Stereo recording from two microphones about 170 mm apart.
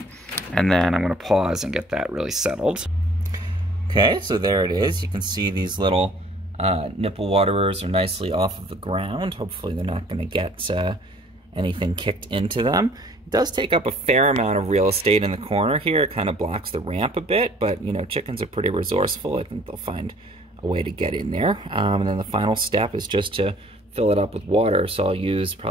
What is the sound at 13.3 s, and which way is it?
Speech, 25° right (ahead or behind).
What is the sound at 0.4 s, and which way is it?
Speech, 5° left (ahead or behind).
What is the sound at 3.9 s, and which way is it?
Speech, 25° right (ahead or behind).